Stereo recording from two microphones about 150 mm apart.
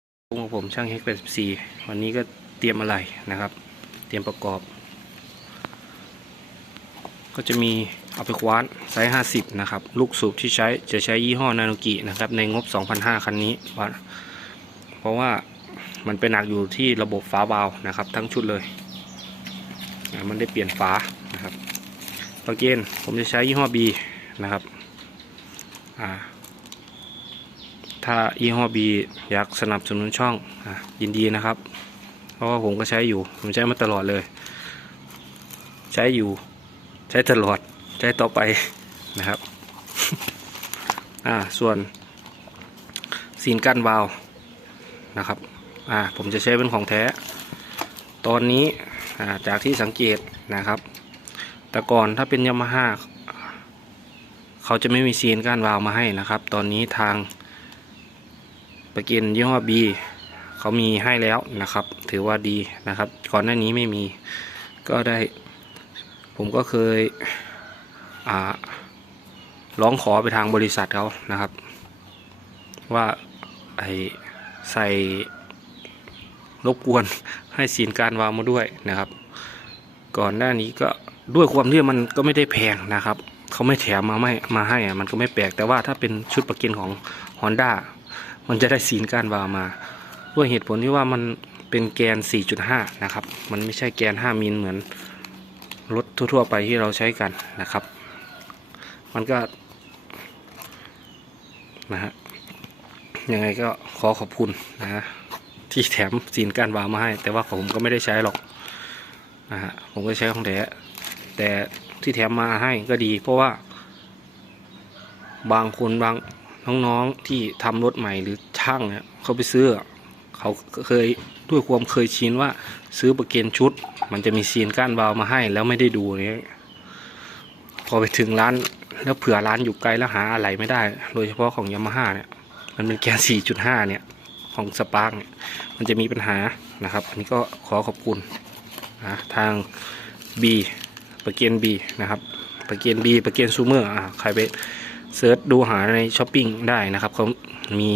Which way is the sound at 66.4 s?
25° left (ahead or behind).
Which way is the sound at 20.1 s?
Centre (ahead or behind).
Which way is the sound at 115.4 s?
5° right (ahead or behind).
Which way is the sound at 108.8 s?
15° left (ahead or behind).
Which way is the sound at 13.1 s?
15° left (ahead or behind).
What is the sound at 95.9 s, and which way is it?
Speech, 10° left (ahead or behind).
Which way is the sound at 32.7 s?
15° left (ahead or behind).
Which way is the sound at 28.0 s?
10° left (ahead or behind).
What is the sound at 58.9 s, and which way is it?
Speech, 20° left (ahead or behind).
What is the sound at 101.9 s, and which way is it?
Speech, 5° left (ahead or behind).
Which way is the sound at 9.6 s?
Centre (ahead or behind).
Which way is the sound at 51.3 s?
10° left (ahead or behind).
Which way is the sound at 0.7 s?
20° left (ahead or behind).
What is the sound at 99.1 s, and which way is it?
Speech, 5° left (ahead or behind).